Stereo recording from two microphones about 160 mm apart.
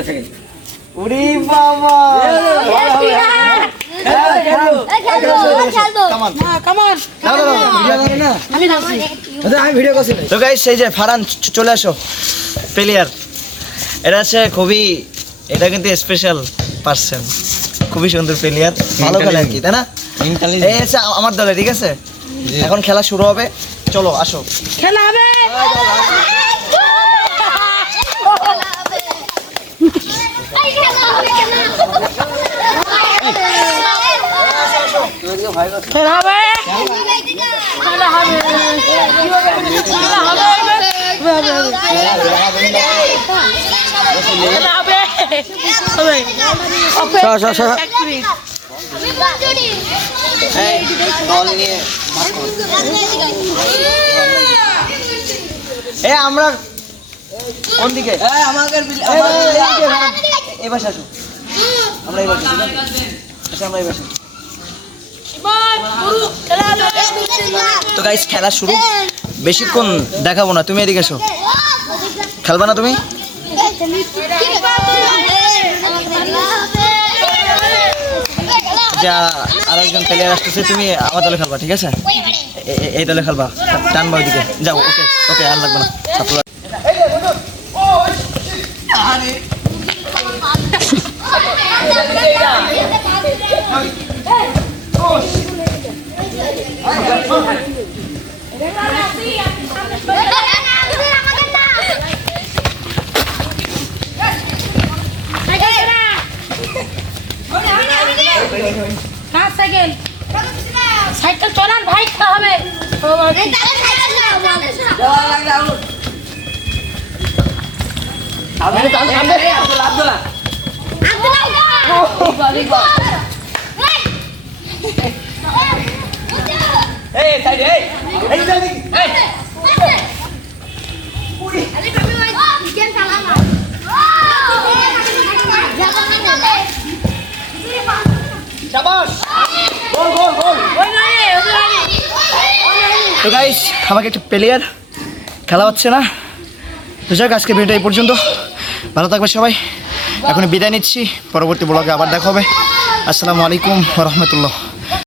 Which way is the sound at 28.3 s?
15° left (ahead or behind).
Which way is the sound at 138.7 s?
30° right (ahead or behind).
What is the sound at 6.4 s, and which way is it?
Speech, 55° right (ahead or behind).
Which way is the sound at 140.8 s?
10° right (ahead or behind).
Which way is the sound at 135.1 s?
75° right (ahead or behind).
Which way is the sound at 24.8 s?
80° left.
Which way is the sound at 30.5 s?
30° left (ahead or behind).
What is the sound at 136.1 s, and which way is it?
Children playing, 25° right (ahead or behind).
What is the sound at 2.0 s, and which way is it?
Speech, 20° right (ahead or behind).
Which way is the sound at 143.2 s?
5° right (ahead or behind).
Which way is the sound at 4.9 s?
Centre (ahead or behind).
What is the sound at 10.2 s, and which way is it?
Speech, centre (ahead or behind).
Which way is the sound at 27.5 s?
20° left (ahead or behind).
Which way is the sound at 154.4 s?
5° right (ahead or behind).